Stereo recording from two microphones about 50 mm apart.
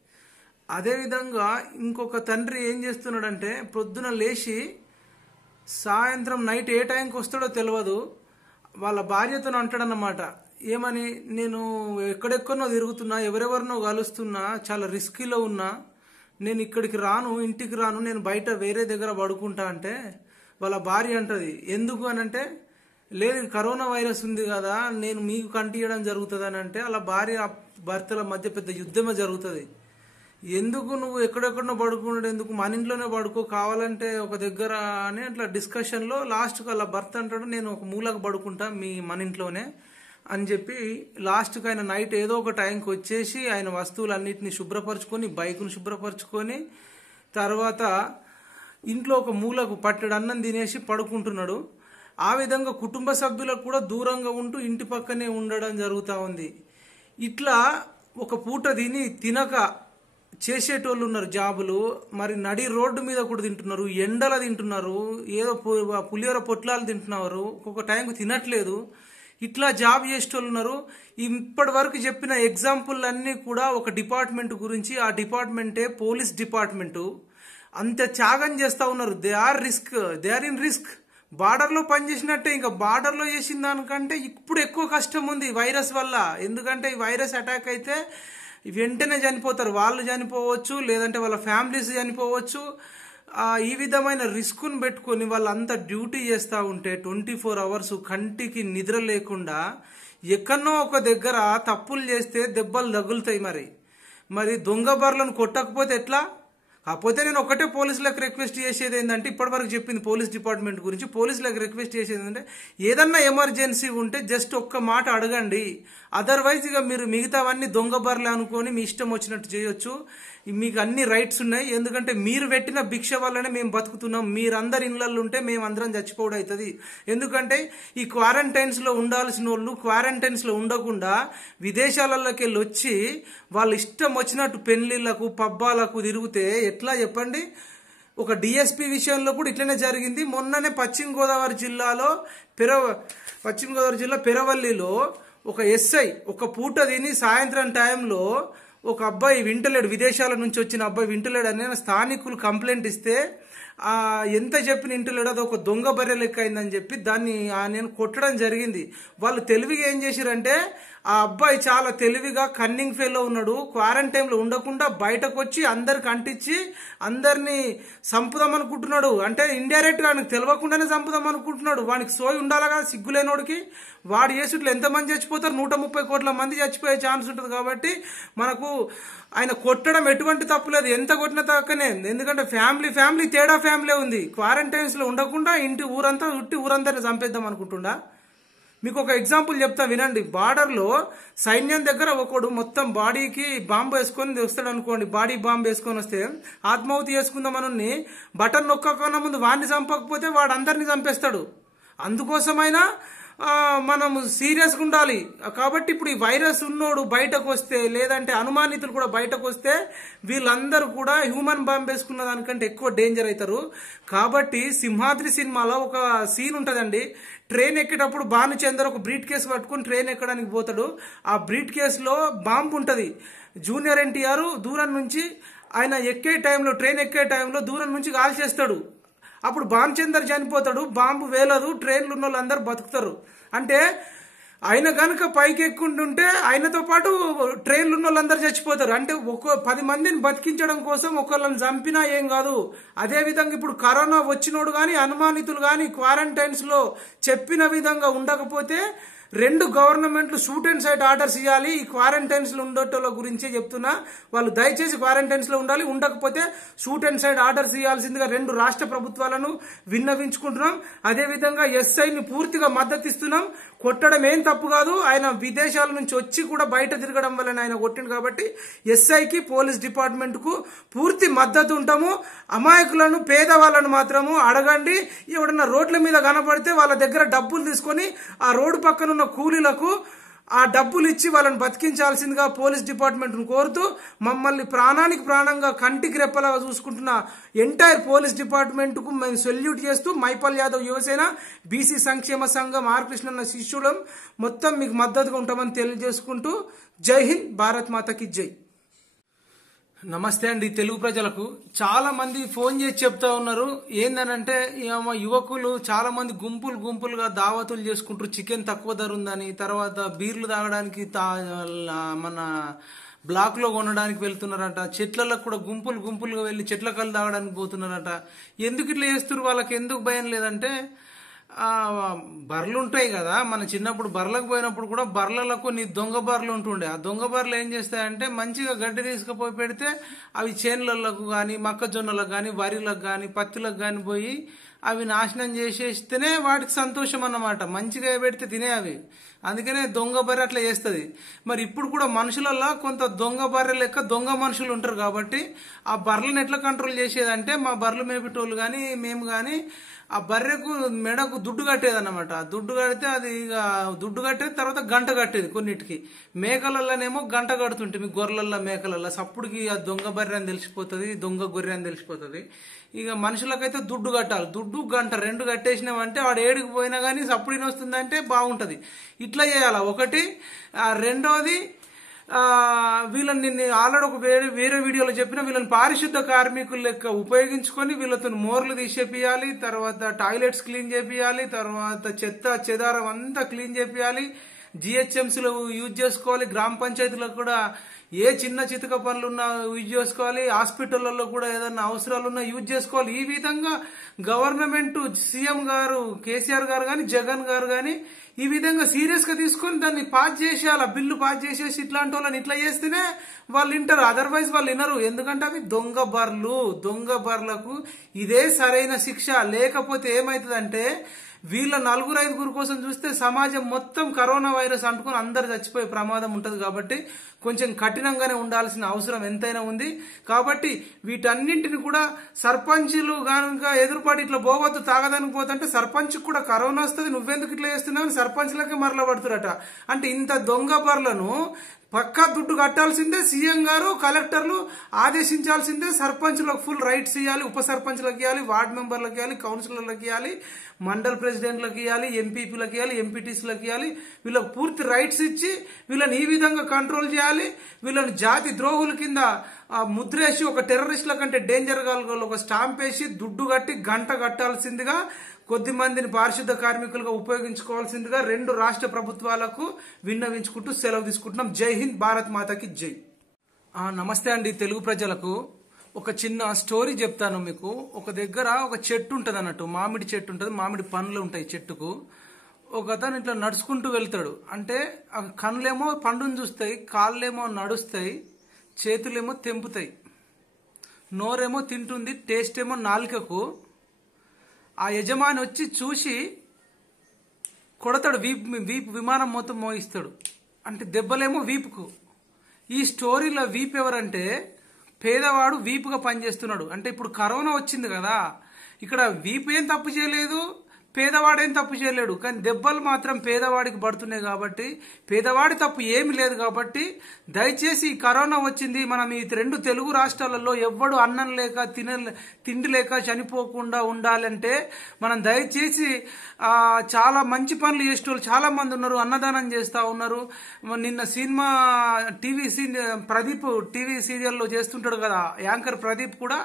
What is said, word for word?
అదేవిధంగా ఇంకొక తండ్రి ఏం చేస్తున్నాడంటే పొద్దున లేచి సాయంత్రం నైట్ ఏ టైంకి వస్తాడో తెలియదు, వాళ్ళ భార్యతో అంటాడన్నమాట, ఏమని, నేను ఎక్కడెక్కడనో తిరుగుతున్నా, ఎవరెవరినో కలుస్తున్నా, చాలా రిస్కీలో ఉన్నా, నేను ఇక్కడికి రాను, ఇంటికి రాను, నేను బయట వేరే దగ్గర పడుకుంటా అంటే వాళ్ళ భార్య అంటది, ఎందుకు అని అంటే, లేదు కరోనా వైరస్ ఉంది కదా, నేను మీకు కంటియడం జరుగుతుంది అని అంటే అలా భార్య భర్తల మధ్య పెద్ద యుద్ధమే జరుగుతుంది. ఎందుకు నువ్వు ఎక్కడెక్కడో పడుకున్నాడు, ఎందుకు మన ఇంట్లోనే పడుకో, కావాలంటే ఒక దగ్గర అని అట్లా డిస్కషన్లో లాస్ట్కి అలా భర్త అంటాడు, నేను ఒక మూలకు పడుకుంటా మీ మన ఇంట్లోనే అని చెప్పి లాస్ట్కి ఆయన నైట్ ఏదో ఒక టైంకి వచ్చేసి ఆయన వస్తువులన్నింటినీ శుభ్రపరచుకొని బైక్ను శుభ్రపరచుకొని తర్వాత ఇంట్లో ఒక మూలకు పట్టెడు అన్నం తినేసి పడుకుంటున్నాడు. ఆ విధంగా కుటుంబ సభ్యులకు కూడా దూరంగా ఉంటూ ఇంటి పక్కనే ఉండడం జరుగుతూ ఉంది. ఇట్లా ఒక పూట తిని తినక చేసేటోళ్ళు ఉన్నారు జాబులు, మరి నడి రోడ్డు మీద కూడా తింటున్నారు, ఎండల తింటున్నారు, ఏదో పులిహోర పొట్లాలు తింటున్నారు, ఒక్కొక్క టైంకి తినట్లేదు, ఇట్లా జాబ్ చేసేటోళ్ళు ఉన్నారు. ఇప్పటి వరకు చెప్పిన ఎగ్జాంపుల్ అన్నీ కూడా ఒక డిపార్ట్మెంట్ గురించి, ఆ డిపార్ట్మెంటే పోలీస్ డిపార్ట్మెంటు. అంత త్యాగం చేస్తూ ఉన్నారు. They are risk, they are in risk. బార్డర్లో పనిచేసినట్టే, ఇంకా బార్డర్లో చేసిన దానికంటే ఇప్పుడు ఎక్కువ కష్టం ఉంది వైరస్ వల్ల. ఎందుకంటే ఈ వైరస్ అటాక్ అయితే వెంటనే చనిపోతారు, వాళ్ళు చనిపోవచ్చు, లేదంటే వాళ్ళ ఫ్యామిలీస్ చనిపోవచ్చు. ఈ విధమైన రిస్క్ను పెట్టుకొని వాళ్ళంతా డ్యూటీ చేస్తూ ఉంటే ట్వంటీ ఫోర్ అవర్స్ కంటికి నిద్ర లేకుండా ఎక్కడనో ఒక దగ్గర తప్పులు చేస్తే దెబ్బలు తగులుతాయి. మరి మరి దొంగ బర్లను కొట్టకపోతే ఎట్లా? కాకపోతే నేను ఒకటే పోలీసులకు రిక్వెస్ట్ చేసేది ఏంటంటే, ఇప్పటివరకు చెప్పింది పోలీస్ డిపార్ట్మెంట్ గురించి, పోలీసులకు రిక్వెస్ట్ చేసేది ఏంటంటే, ఏదన్నా ఎమర్జెన్సీ ఉంటే జస్ట్ ఒక్క మాట అడగండి. అదర్వైజ్ ఇక మీరు మిగతావన్నీ దొంగ బర్లే అనుకొని మీ ఇష్టం వచ్చినట్టు చేయొచ్చు. మీకు అన్ని రైట్స్ ఉన్నాయి, ఎందుకంటే మీరు పెట్టిన భిక్ష వల్లనే మేము బతుకుతున్నాం. మీరందరి ఇళ్లలో ఉంటే మేము అందరం చచ్చిపోవడం అవుతుంది. ఎందుకంటే ఈ క్వారంటైన్స్లో ఉండాల్సిన వాళ్ళు క్వారంటైన్స్లో ఉండకుండా విదేశాలలోకి వెళ్ళి వచ్చి వాళ్ళు ఇష్టం వచ్చినట్టు పెళ్లిళ్లకు పబ్బాలకు తిరిగితే ఎట్లా చెప్పండి? ఒక డిఎస్పీ విషయంలో కూడా ఇట్లనే జరిగింది. మొన్ననే పశ్చిమ గోదావరి జిల్లాలో పెర పశ్చిమ గోదావరి జిల్లా పెరవల్లిలో ఒక ఎస్ఐ ఒక పూట తిని సాయంత్రం టైంలో ఒక అబ్బాయి వింటలేడు, విదేశాల నుంచి వచ్చిన అబ్బాయి వింటలేడు అని స్థానికులు కంప్లైంట్ ఇస్తే ఆ ఎంత చెప్పిన ఇంటలేడు, అది ఒక దొంగ బర్రె లెక్క అయిందని చెప్పి దాన్ని నేను కొట్టడం జరిగింది. వాళ్ళు తెలివిగా ఏం చేశారంటే, ఆ అబ్బాయి చాలా తెలివిగా కన్నింగ్ ఫెయిల్లో ఉన్నాడు, క్వారంటైన్లో ఉండకుండా బయటకు వచ్చి అందరికి అంటించి అందరినీ చంపుదాం అనుకుంటున్నాడు. అంటే ఇండైరెక్ట్గా వానికి తెలియకుండానే చంపుదాం అనుకుంటున్నాడు. వానికి సోయి ఉండాలి కదా సిగ్గులేనోడికి. వాడు చేసేట్లు ఎంతమంది చచ్చిపోతారు? నూట ముప్పై కోట్ల మంది చచ్చిపోయే ఛాన్స్ ఉంటుంది. కాబట్టి మనకు ఆయన కొట్టడం ఎటువంటి తప్పులేదు, ఎంత కొట్టిన తక్కనే. ఎందుకంటే ఫ్యామిలీ ఫ్యామిలీ తేడా ఫ్యామిలీ ఉంది. క్వారంటైన్స్ లో ఉండకుండా ఇంటి ఊరంతా ఉట్టి ఊరంతా చంపేద్దాం అనుకుంటుండా. మీకు ఒక ఎగ్జాంపుల్ చెప్తా వినండి. బార్డర్ లో సైన్యం దగ్గర ఒకడు మొత్తం బాడీకి బాంబు వేసుకొని వస్తాడు అనుకోండి, బాడీ బాంబు వేసుకొని వస్తే ఆత్మాహుతి చేసుకుందామని బటన్ నొక్కకుండా ముందు వాడిని చంపకపోతే వాడు అందరినీ చంపేస్తాడు. అందుకోసమైనా మనం సీరియస్గా ఉండాలి. కాబట్టి ఇప్పుడు ఈ వైరస్ ఉన్నోడు బయటకు వస్తే, లేదంటే అనుమానితులు కూడా బయటకు వస్తే వీళ్ళందరూ కూడా హ్యూమన్ బాంబ్ వేసుకున్న దానికంటే ఎక్కువ డేంజర్ అవుతారు. కాబట్టి సింహాద్రి సినిమాలో ఒక సీన్ ఉంటుందండి. ట్రైన్ ఎక్కేటప్పుడు భానుచందర్ ఒక బ్రీట్ కేసు పట్టుకుని ట్రైన్ ఎక్కడానికి పోతాడు. ఆ బ్రీట్ కేసులో బాంబు ఉంటుంది. జూనియర్ ఎన్టీఆర్ దూరం నుంచి ఆయన ఎక్కే టైంలో ట్రైన్ ఎక్కే టైంలో దూరం నుంచి కాల్ చేస్తాడు. అప్పుడు భానుచందర్ చనిపోతాడు, బాంబు వేలదు, ట్రైన్లు ఉన్న వాళ్ళందరూ బతుకుతారు. అంటే ఆయన కనుక పైకి ఎక్కుంటుంటే ఆయనతో పాటు ట్రైన్లు ఉన్న వాళ్ళందరూ చచ్చిపోతారు. అంటే ఒక పది మందిని బతికించడం కోసం ఒకళ్ళని చంపినా ఏం కాదు. అదేవిధంగా ఇప్పుడు కరోనా వచ్చినోడు కానీ అనుమానితులు కానీ క్వారంటైన్స్ లో చెప్పిన విధంగా ఉండకపోతే రెండు గవర్నమెంట్లు షూట్ అండ్ సైట్ ఆర్డర్స్ ఇవ్వాలి. ఈ క్వారంటైన్స్ లో ఉండేటోళ్ళ గురించే చెప్తున్నా. వాళ్ళు దయచేసి క్వారంటైన్స్ లో ఉండాలి, ఉండకపోతే షూట్ అండ్ సైట్ ఆర్డర్స్ ఇవ్వాల్సిందిగా రెండు రాష్ట్ర ప్రభుత్వాలను విన్నవించుకుంటున్నాం. అదేవిధంగా ఎస్ఐని పూర్తిగా మద్దతు ఇస్తున్నాం. కొట్టడం ఏం తప్పు కాదు. ఆయన విదేశాల నుంచి వచ్చి కూడా బయట తిరగడం వల్ల ఆయన కొట్టిండు కాబట్టి ఎస్ఐకి పోలీస్ డిపార్ట్మెంట్ కు పూర్తి మద్దతు ఉంటాము. అమాయకులను పేదవాళ్ళను మాత్రము అడగండి. ఎవడన్నా రోడ్ల మీద కనబడితే వాళ్ళ దగ్గర డబ్బులు తీసుకొని ఆ రోడ్డు పక్కన ఉన్న కూలీలకు ఆ డబ్బులు ఇచ్చి వాళ్ళని బతికించాల్సిందిగా పోలీస్ డిపార్ట్మెంట్ ను కోరుతూ మమ్మల్ని ప్రాణానికి ప్రాణంగా కంటికి రెప్పలాగా చూసుకుంటున్న ఎంటైర్ పోలీస్ డిపార్ట్మెంట్ కు మేము సెల్యూట్ చేస్తూ మైపాల్ యాదవ్ యువసేన బీసీ సంక్షేమ సంఘం ఆర్ కృష్ణన్న శిష్యులం మొత్తం మీకు మద్దతుగా ఉంటామని తెలియజేసుకుంటూ జై హింద్, భారత్ మాతకి జై. నమస్తే అండి తెలుగు ప్రజలకు. చాలా మంది ఫోన్ చేసి చెప్తా ఉన్నారు ఏందనంటే యువకులు చాలా మంది గుంపులు గుంపులుగా దావతులు చేసుకుంటారు, చికెన్ తక్కువ ధర ఉందని, తర్వాత బీర్లు తాగడానికి మన బ్లాక్ లో కొనడానికి వెళ్తున్నారట, చెట్లకు కూడా గుంపులు గుంపులుగా వెళ్లి చెట్ల కళ్ళు తాగడానికి పోతున్నారట. ఎందుకు ఇట్లా చేస్తున్నారు? వాళ్ళకి ఎందుకు భయం లేదంటే బర్రెలు ఉంటాయి కదా, మన చిన్నప్పుడు బర్రెలకు పోయినప్పుడు కూడా బర్రెలకు నీ దొంగ బర్రెలు ఉంటుండే. ఆ దొంగ బర్రెలు ఏం చేస్తాయంటే మంచిగా గడ్డి తీసుకుపోయి పెడితే అవి చేనులకు కానీ మొక్కజొన్నలకు కానీ వరిలకు కానీ పత్తులకు కానీ పోయి అవి నాశనం చేసేస్తేనే వాటికి సంతోషం అన్నమాట. మంచిగా పెడితే తినే అవి, అందుకనే దొంగ బర్రె అట్లా చేస్తుంది. మరి ఇప్పుడు కూడా మనుషులలో కొంత దొంగ బర్రె లెక్క దొంగ మనుషులు ఉంటారు కాబట్టి ఆ బర్రెలను ఎట్లా కంట్రోల్ చేసేదంటే మా బర్రెలు మేపేటోళ్ళు కానీ మేము కానీ ఆ బర్రెకు మెడకు దుడ్డు కట్టేది అన్నమాట. దుడ్డు కడితే అది ఇక దుడ్డు కట్టేది, తర్వాత గంట కట్టేది. కొన్నిటికి మేకలల్లోనేమో గంట కడుతుంటే మీ గొర్రెలల్లో మేకలల్లో సప్పుడుకి ఆ దొంగ బర్రె అని తెలిసిపోతుంది, దొంగ గొర్రె అని తెలిసిపోతుంది. ఇక మనుషులకైతే దుడ్డు కట్టాలి, దుడ్డు గంట రెండు కట్టేసినామంటే వాడు ఏడికి పోయినా కానీ సప్పుడిని వస్తుందంటే బాగుంటది. ఇట్లా చేయాలా ఒకటి. రెండోది వీళ్ళని నిన్న ఆల్రెడీ ఒక వేరే వేరే వీడియోలో చెప్పిన వీళ్ళని పారిశుద్ధ కార్మికులు లెక్క ఉపయోగించుకొని వీళ్ళతో మోర్లు తీసేపియాలి, తర్వాత టాయిలెట్స్ క్లీన్ చేపియాలి, తర్వాత చెత్త చెదారం అంతా క్లీన్ చేపియాలి, జిహెచ్ఎంసీలో యూజ్ చేసుకోవాలి, గ్రామ పంచాయతీలో కూడా ఏ చిన్న చితక పనులున్నా యూజ్ చేసుకోవాలి, హాస్పిటళ్లలో కూడా ఏదన్నా అవసరాలున్నా యూజ్ చేసుకోవాలి. ఈ విధంగా గవర్నమెంట్ సీఎం గారు కేసీఆర్ గారు గాని జగన్ గారు గాని ఈ విధంగా సీరియస్ గా తీసుకొని దాన్ని పాస్ చేసేయాలి, బిల్లు పాస్ చేసేసి ఇట్లాంటి వాళ్ళని ఇట్లా చేస్తేనే వాళ్ళు వింటారు, అదర్వైజ్ వాళ్ళు వినరు. ఎందుకంటే అవి దొంగ బర్లు, దొంగ బర్లకు ఇదే సరైన శిక్ష. లేకపోతే ఏమైతుందంటే వీళ్ళ నలుగురు ఐదుగురు కోసం చూస్తే సమాజం మొత్తం కరోనా వైరస్ అంటుకుని అందరు చచ్చిపోయే ప్రమాదం ఉంటది. కాబట్టి కొంచెం కఠినంగానే ఉండాల్సిన అవసరం ఎంతైనా ఉంది. కాబట్టి వీటన్నింటిని కూడా సర్పంచులు కనుక ఎదురుపాటు ఇట్లా పోవద్దు, తాగదానికి పోతుంటే సర్పంచ్ కూడా కరోనా వస్తుంది, నువ్వెందుకు ఇట్లా చేస్తున్నావు సర్పంచ్లకే మరల పడుతురట. అంటే ఇంత దొంగ బర్లను పక్కా దుడ్డు కట్టాల్సిందే, సీఎం గారు కలెక్టర్లు ఆదేశించాల్సిందే. సర్పంచ్లకు ఫుల్ రైట్స్ ఇవ్వాలి, ఉప సర్పంచ్లకు ఇవ్వాలి, వార్డు మెంబర్లకు ఇవ్వాలి, కౌన్సిలర్లకు ఇవ్వాలి, మండల ప్రెసిడెంట్లకు ఇవ్వాలి, ఎంపీపీలకు ఇవ్వాలి, ఎంపీటీసీలకు ఇవ్వాలి. వీళ్ళకి పూర్తి రైట్స్ ఇచ్చి వీళ్ళని ఈ విధంగా కంట్రోల్ చేయాలి. వీళ్ళని జాతి ద్రోహుల కింద ముద్రేసి ఒక టెర్రరిస్టుల కంటే డేంజర్ గా ఒక స్టాంప్ వేసి దుడ్డు కట్టి గంట కట్టాల్సిందిగా కొద్ది మందిని పారిశుద్ధ కార్మికులుగా ఉపయోగించుకోవాల్సిందిగా రెండు రాష్ట్ర ప్రభుత్వాలకు విన్నవించుకుంటూ సెలవు తీసుకుంటున్నాం. జై హింద్, భారత్ మాతకి జై. నమస్తే అండి తెలుగు ప్రజలకు. ఒక చిన్న స్టోరీ చెప్తాను మీకు. ఒక దగ్గర ఒక చెట్టు ఉంటది అన్నట్టు, మామిడి చెట్టు ఉంటది, మామిడి పండ్లు ఉంటాయి చెట్టుకు. ఒక అతను ఇట్లా నడుచుకుంటూ వెళ్తాడు. అంటే ఆ కళ్ళేమో పండును చూస్తాయి, కాళ్ళేమో నడుస్తాయి, చేతులేమో తెంపుతాయి, నోరేమో తింటుంది, టేస్ట్ ఏమో నాలుకకు. ఆ యజమాని వచ్చి చూసి కొడతాడు, వీపు వీపు విమానం మొత్తం మోగిస్తాడు. అంటే దెబ్బలేమో వీపుకు. ఈ స్టోరీలో వీపు ఎవరంటే పేదవాడు వీపుగా పనిచేస్తున్నాడు. అంటే ఇప్పుడు కరోనా వచ్చింది కదా, ఇక్కడ వీపు ఏం తప్పు చేయలేదు, పేదవాడేం తప్పు చేయలేడు, కానీ దెబ్బలు మాత్రం పేదవాడికి పడుతున్నాయి. కాబట్టి పేదవాడి తప్పు ఏమి లేదు. కాబట్టి దయచేసి కరోనా వచ్చింది, మనం ఈ రెండు తెలుగు రాష్ట్రాలలో ఎవ్వడు అన్నం లేక తిన తిండి లేక చనిపోకుండా ఉండాలంటే మనం దయచేసి ఆ చాలా మంచి పనులు చేసేటోళ్ళు చాలా మంది ఉన్నారు, అన్నదానం చేస్తా ఉన్నారు. నిన్న సినిమా టీవీ ప్రదీప్ టీవీ సీరియల్లో చేస్తుంటాడు కదా యాంకర్ ప్రదీప్ కూడా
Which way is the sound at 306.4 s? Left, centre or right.
Right.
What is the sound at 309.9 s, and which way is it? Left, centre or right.
A man's voice, centre.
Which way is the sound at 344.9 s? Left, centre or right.
Centre.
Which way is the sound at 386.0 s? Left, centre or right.
Right.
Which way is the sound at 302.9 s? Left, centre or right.
Right.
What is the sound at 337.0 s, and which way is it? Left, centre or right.
A man's voice, right.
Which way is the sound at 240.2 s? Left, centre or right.
Right.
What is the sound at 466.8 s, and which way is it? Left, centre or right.
A man's voice, right.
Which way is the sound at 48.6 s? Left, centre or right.
Right.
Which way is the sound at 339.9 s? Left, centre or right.
Right.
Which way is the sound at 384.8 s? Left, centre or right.
Right.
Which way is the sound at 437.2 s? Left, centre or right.
Right.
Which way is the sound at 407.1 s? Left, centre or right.
Right.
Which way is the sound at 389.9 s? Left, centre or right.
Right.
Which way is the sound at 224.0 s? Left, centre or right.
Right.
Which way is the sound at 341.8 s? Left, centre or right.
Centre.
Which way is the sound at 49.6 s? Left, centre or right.
Centre.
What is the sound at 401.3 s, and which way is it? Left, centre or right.
Speech, right.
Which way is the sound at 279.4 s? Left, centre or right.
Centre.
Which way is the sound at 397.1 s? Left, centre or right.
Right.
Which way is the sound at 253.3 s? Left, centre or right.
Right.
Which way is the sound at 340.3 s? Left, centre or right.
Centre.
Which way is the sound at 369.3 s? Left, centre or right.
Centre.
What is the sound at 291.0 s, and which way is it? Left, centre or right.
A man's voice, right.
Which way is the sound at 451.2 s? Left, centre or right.
Centre.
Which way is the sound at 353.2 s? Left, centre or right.
Centre.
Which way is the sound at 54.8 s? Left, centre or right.
Centre.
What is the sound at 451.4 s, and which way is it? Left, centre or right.
A woman's voice, right.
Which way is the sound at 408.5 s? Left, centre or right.
Right.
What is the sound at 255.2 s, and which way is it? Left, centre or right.
A man's voice, right.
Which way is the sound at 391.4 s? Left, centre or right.
Centre.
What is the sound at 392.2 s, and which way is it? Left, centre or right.
Speech, right.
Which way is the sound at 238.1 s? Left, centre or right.
Right.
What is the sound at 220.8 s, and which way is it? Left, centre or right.
A man's voice, right.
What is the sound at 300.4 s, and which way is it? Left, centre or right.
A man's voice, centre.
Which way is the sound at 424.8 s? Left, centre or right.
Right.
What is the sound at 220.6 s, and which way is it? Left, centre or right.
Speech, centre.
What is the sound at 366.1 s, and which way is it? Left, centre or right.
A man's voice, centre.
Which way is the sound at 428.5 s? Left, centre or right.
Right.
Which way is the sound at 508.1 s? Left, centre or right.
Right.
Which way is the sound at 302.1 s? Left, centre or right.
Centre.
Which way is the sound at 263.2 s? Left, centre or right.
Right.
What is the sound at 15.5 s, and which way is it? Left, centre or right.
A man's voice, centre.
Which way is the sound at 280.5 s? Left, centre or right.
Centre.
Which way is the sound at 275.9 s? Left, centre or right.
Right.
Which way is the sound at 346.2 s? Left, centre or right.
Right.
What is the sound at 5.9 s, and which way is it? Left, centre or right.
A man's voice, centre.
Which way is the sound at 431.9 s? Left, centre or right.
Right.